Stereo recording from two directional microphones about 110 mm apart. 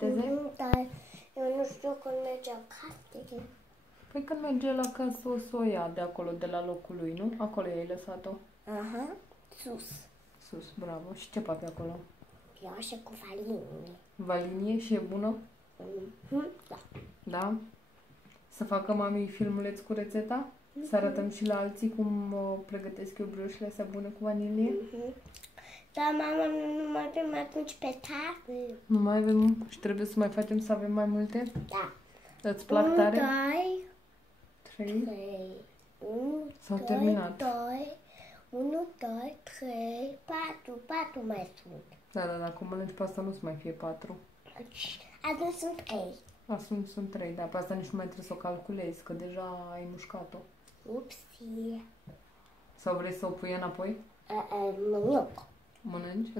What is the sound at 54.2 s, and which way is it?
A child's voice, 15° right (ahead or behind).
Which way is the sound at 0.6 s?
20° right (ahead or behind).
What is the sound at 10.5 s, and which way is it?
Speech, 35° left (ahead or behind).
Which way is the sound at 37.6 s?
20° right (ahead or behind).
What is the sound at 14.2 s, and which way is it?
Speech, 20° left (ahead or behind).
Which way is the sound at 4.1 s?
20° left (ahead or behind).